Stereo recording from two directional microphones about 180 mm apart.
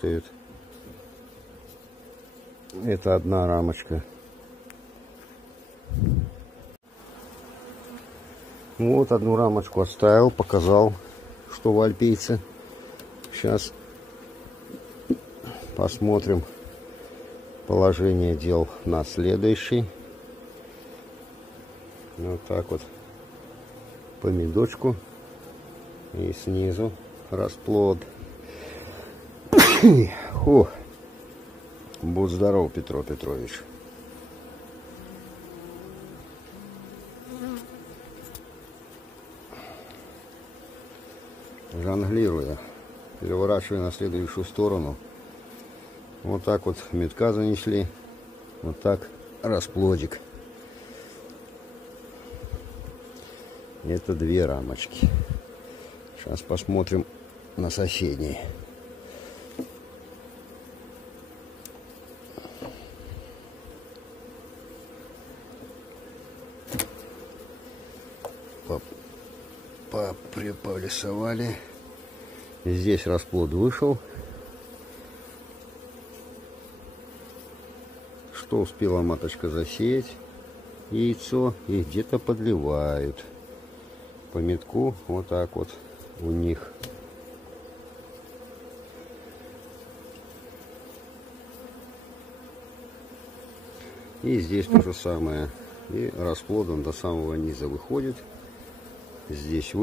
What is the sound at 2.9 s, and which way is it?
Speech, 10° right (ahead or behind).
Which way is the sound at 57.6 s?
25° left (ahead or behind).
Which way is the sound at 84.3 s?
10° left (ahead or behind).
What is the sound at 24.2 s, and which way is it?
Speech, 15° right (ahead or behind).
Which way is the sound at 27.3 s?
5° right (ahead or behind).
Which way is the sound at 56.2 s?
30° left (ahead or behind).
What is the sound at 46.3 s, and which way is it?
Speech, 10° left (ahead or behind).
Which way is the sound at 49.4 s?
10° left (ahead or behind).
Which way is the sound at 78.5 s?
10° left (ahead or behind).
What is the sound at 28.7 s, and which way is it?
Sneeze, 10° right (ahead or behind).